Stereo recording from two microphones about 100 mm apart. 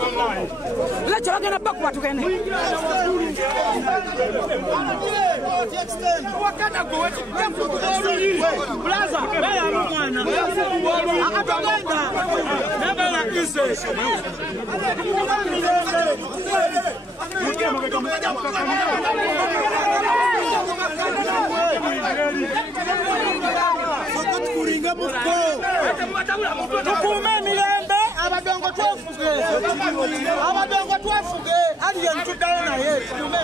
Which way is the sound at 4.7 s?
45° right (ahead or behind).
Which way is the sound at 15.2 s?
20° right (ahead or behind).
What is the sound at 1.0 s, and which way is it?
Speech, 25° left (ahead or behind).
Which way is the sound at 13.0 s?
Centre (ahead or behind).